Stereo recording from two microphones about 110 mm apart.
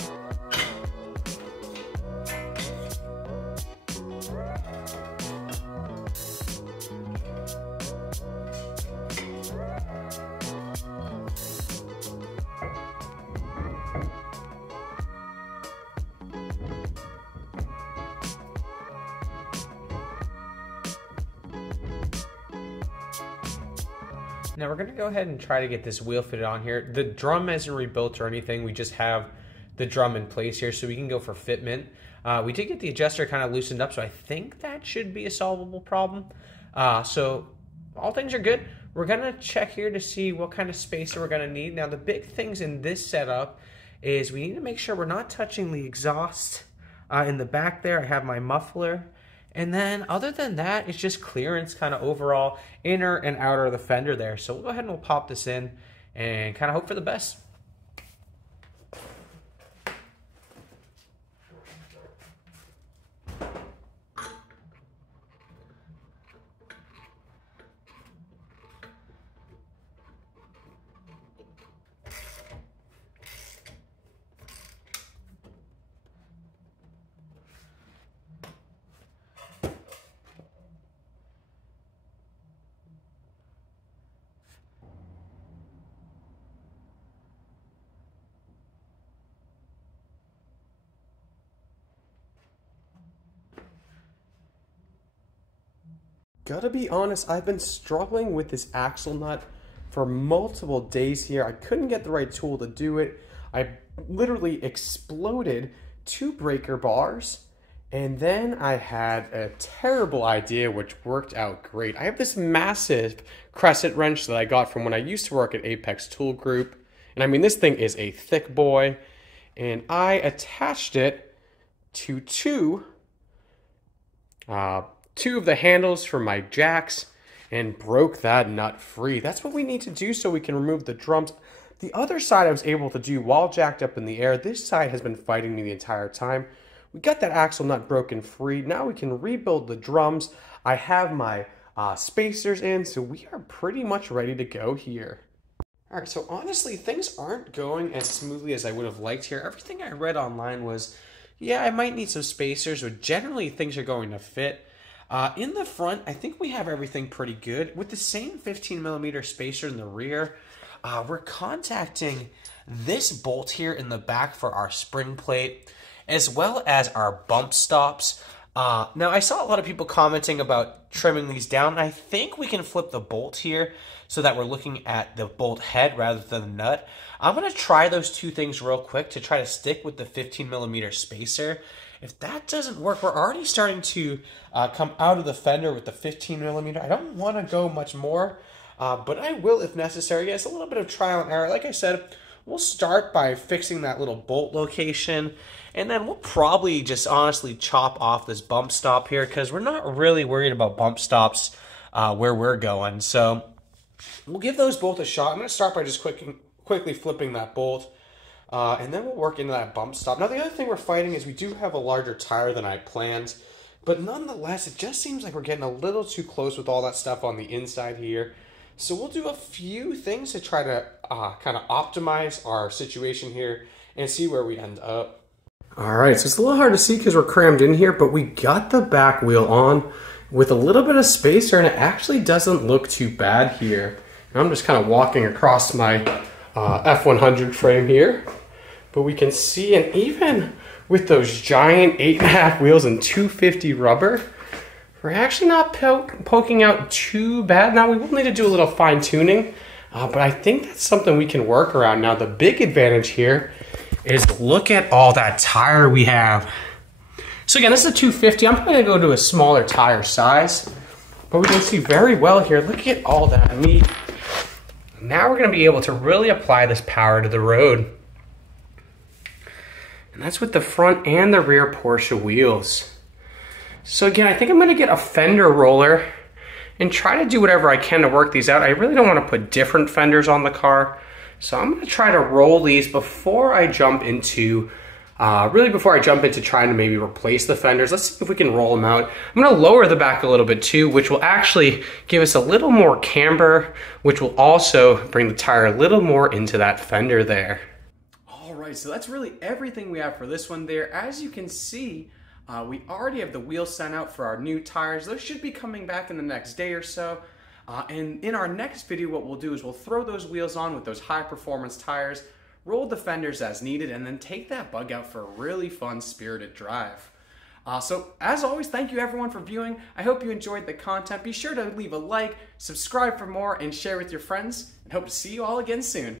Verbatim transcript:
Now we're gonna go ahead and try to get this wheel fitted on here. The drum isn't rebuilt or anything. We just have the drum in place here, so we can go for fitment. Uh, we did get the adjuster kind of loosened up, so I think that should be a solvable problem. Uh, so all things are good. We're gonna check here to see what kind of spacer we're gonna need. Now the big things in this setup is we need to make sure we're not touching the exhaust uh, in the back there. I have my muffler. And then other than that, it's just clearance kind of overall, inner and outer of the fender there. So we'll go ahead and we'll pop this in and kind of hope for the best. Gotta be honest, I've been struggling with this axle nut for multiple days here. I couldn't get the right tool to do it. I literally exploded two breaker bars, and then I had a terrible idea which worked out great. I have this massive crescent wrench that I got from when I used to work at Apex Tool Group, and I mean this thing is a thick boy, and I attached it to two uh, two of the handles for my jacks and broke that nut free. That's what we need to do so we can remove the drums. The other side I was able to do while jacked up in the air. This side has been fighting me the entire time. We got that axle nut broken free. Now we can rebuild the drums. I have my uh, spacers in, so we are pretty much ready to go here. All right, so honestly, things aren't going as smoothly as I would have liked here. Everything I read online was, yeah, I might need some spacers, but generally things are going to fit. Uh, in the front, I think we have everything pretty good. With the same fifteen millimeter spacer in the rear, uh, we're contacting this bolt here in the back for our spring plate, as well as our bump stops. Uh, now, I saw a lot of people commenting about trimming these down. I think we can flip the bolt here so that we're looking at the bolt head rather than the nut. I'm going to try those two things real quick to try to stick with the fifteen millimeter spacer If that doesn't work, we're already starting to uh, come out of the fender with the fifteen millimeter. I don't want to go much more, uh, but I will if necessary. It's a little bit of trial and error. Like I said, we'll start by fixing that little bolt location, and then we'll probably just honestly chop off this bump stop here because we're not really worried about bump stops uh, where we're going. So we'll give those both a shot. I'm going to start by just quick, quickly flipping that bolt. Uh, and then we'll work into that bump stop. Now, the other thing we're fighting is we do have a larger tire than I planned, but nonetheless, it just seems like we're getting a little too close with all that stuff on the inside here. So we'll do a few things to try to uh, kind of optimize our situation here and see where we end up. All right, so it's a little hard to see because we're crammed in here, but we got the back wheel on with a little bit of space there, and it actually doesn't look too bad here. And I'm just kind of walking across my uh, F one hundred frame here. But we can see, and even with those giant eight and a half wheels and two fifty rubber, we're actually not po poking out too bad. Now we will need to do a little fine tuning, uh, but I think that's something we can work around. Now the big advantage here is look at all that tire we have. So again, this is a two fifty. I'm probably gonna go to a smaller tire size, but we can see very well here. Look at all that meat. Now we're gonna be able to really apply this power to the road. And that's with the front and the rear Porsche wheels. So again, I think I'm gonna get a fender roller and try to do whatever I can to work these out. I really don't wanna put different fenders on the car. So I'm gonna try to roll these before I jump into, uh, really before I jump into trying to maybe replace the fenders. Let's see if we can roll them out. I'm gonna lower the back a little bit too, which will actually give us a little more camber, which will also bring the tire a little more into that fender there. So that's really everything we have for this one there. As you can see, uh, we already have the wheels sent out for our new tires. Those should be coming back in the next day or so. Uh, and in our next video, what we'll do is we'll throw those wheels on with those high performance tires, roll the fenders as needed, and then take that bug out for a really fun, spirited drive. Uh, so as always, thank you everyone for viewing. I hope you enjoyed the content. Be sure to leave a like, subscribe for more, and share with your friends, and hope to see you all again soon.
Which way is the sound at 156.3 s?
35° left (ahead or behind).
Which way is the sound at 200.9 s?
5° left (ahead or behind).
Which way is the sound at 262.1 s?
15° left (ahead or behind).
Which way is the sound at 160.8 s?
30° left (ahead or behind).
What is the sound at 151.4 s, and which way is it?
Speech, 5° left (ahead or behind).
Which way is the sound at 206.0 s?
20° left (ahead or behind).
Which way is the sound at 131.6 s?
25° left (ahead or behind).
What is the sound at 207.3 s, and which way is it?
Speech, 30° left (ahead or behind).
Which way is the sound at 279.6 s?
5° left (ahead or behind).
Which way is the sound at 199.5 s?
15° right (ahead or behind).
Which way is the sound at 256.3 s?
Centre (ahead or behind).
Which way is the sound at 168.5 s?
25° left (ahead or behind).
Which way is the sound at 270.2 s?
10° right (ahead or behind).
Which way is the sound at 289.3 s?
Centre (ahead or behind).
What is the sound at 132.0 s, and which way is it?
Speech, 10° left (ahead or behind).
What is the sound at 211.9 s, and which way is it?
Speech, 50° left (ahead or behind).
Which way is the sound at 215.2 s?
25° left (ahead or behind).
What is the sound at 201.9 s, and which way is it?
Speech, 20° left (ahead or behind).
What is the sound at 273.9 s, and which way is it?
Speech, 35° right (ahead or behind).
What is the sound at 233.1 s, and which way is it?
Speech, 30° left (ahead or behind).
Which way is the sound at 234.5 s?
Centre (ahead or behind).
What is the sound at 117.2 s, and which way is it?
Speech, centre (ahead or behind).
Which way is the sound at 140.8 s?
30° left (ahead or behind).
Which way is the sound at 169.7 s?
40° left (ahead or behind).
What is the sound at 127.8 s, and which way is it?
Speech, 25° left (ahead or behind).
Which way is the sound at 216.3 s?
10° left (ahead or behind).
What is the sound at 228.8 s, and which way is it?
Speech, 35° left (ahead or behind).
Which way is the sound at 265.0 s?
5° right (ahead or behind).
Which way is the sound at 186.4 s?
35° left (ahead or behind).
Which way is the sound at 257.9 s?
40° left (ahead or behind).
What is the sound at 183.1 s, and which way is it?
Speech, 35° left (ahead or behind).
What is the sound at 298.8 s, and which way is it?
Speech, centre (ahead or behind).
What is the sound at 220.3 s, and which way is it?
Speech, 30° left (ahead or behind).